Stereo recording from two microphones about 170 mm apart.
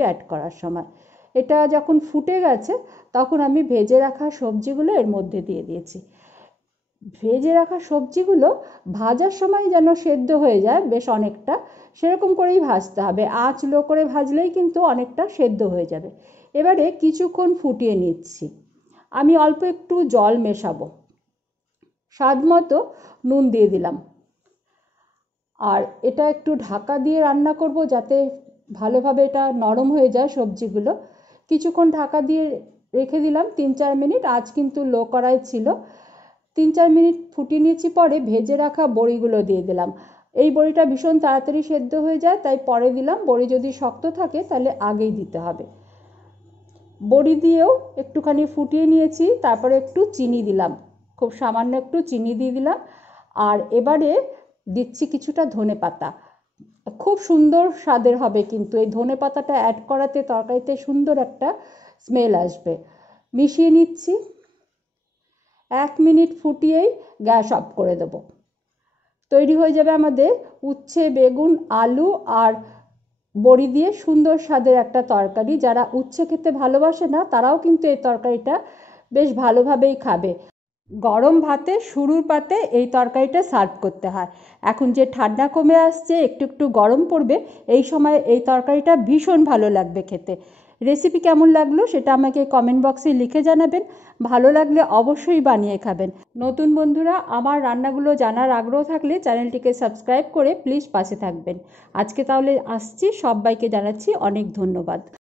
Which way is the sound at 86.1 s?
5° right (ahead or behind).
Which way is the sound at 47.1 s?
15° right (ahead or behind).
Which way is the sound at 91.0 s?
10° right (ahead or behind).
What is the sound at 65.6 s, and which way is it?
Speech, 20° right (ahead or behind).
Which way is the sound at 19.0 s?
10° right (ahead or behind).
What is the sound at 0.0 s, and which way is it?
Speech, 15° right (ahead or behind).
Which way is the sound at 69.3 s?
15° right (ahead or behind).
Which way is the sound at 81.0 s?
5° left (ahead or behind).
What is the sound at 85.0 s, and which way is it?
A woman's voice, 5° right (ahead or behind).